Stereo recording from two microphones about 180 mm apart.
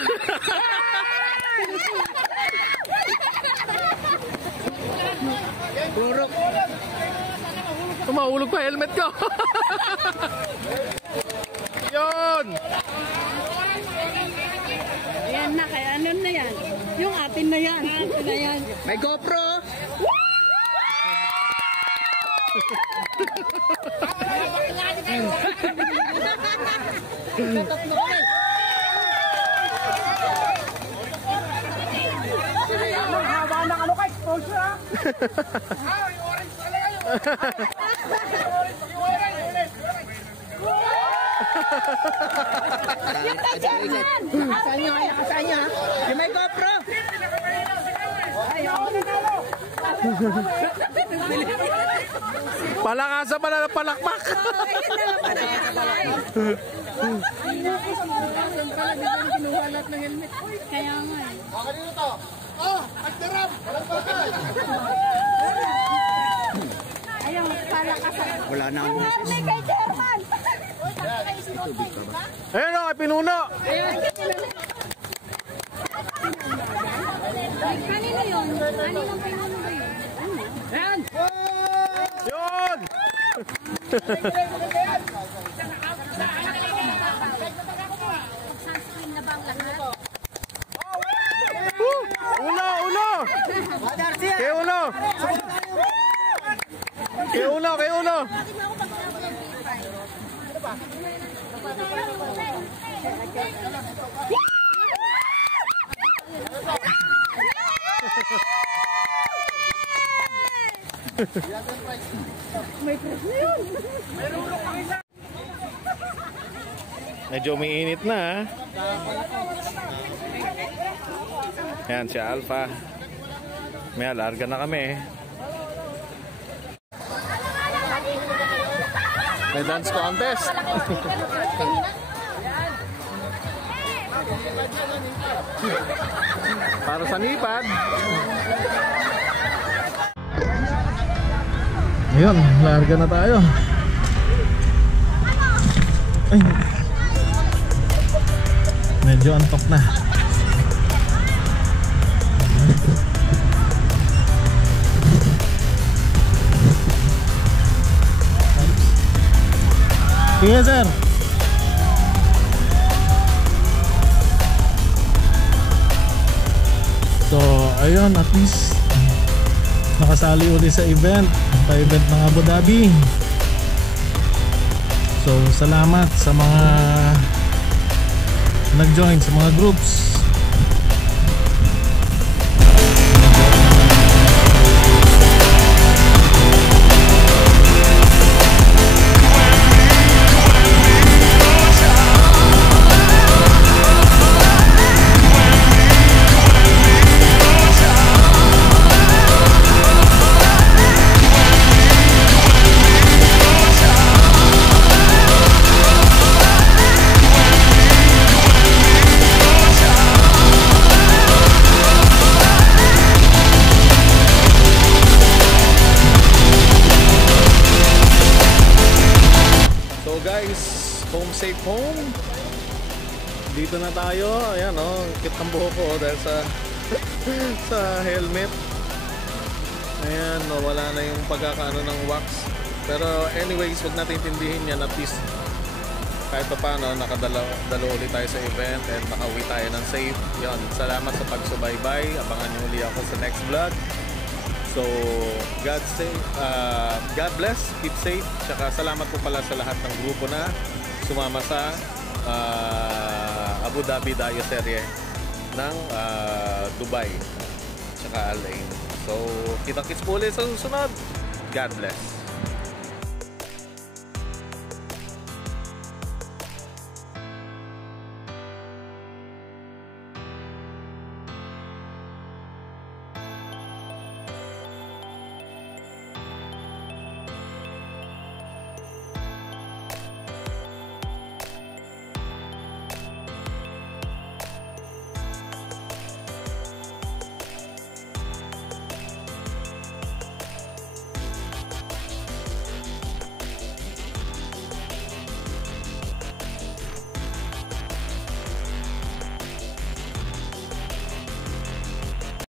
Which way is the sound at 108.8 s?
60° left (ahead or behind).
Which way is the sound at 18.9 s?
60° left (ahead or behind).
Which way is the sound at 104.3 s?
45° right (ahead or behind).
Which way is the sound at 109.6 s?
50° right (ahead or behind).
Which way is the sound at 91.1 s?
80° left.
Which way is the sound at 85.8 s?
45° right (ahead or behind).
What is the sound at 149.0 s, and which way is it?
Speech, centre (ahead or behind).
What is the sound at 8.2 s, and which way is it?
Speech, 5° right (ahead or behind).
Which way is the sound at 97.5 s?
5° left (ahead or behind).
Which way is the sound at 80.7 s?
60° right (ahead or behind).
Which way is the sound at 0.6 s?
60° left (ahead or behind).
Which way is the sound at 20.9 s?
55° right (ahead or behind).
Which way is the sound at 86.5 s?
50° right (ahead or behind).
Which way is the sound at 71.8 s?
10° left (ahead or behind).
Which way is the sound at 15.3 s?
45° right (ahead or behind).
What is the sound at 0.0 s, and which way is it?
Snicker, 10° right (ahead or behind).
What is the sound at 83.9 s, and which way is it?
Speech, 10° left (ahead or behind).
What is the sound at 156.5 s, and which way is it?
Music, centre (ahead or behind).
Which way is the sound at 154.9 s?
Centre (ahead or behind).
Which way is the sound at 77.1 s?
10° left (ahead or behind).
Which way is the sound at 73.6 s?
55° right (ahead or behind).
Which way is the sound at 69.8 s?
40° right (ahead or behind).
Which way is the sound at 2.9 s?
55° right (ahead or behind).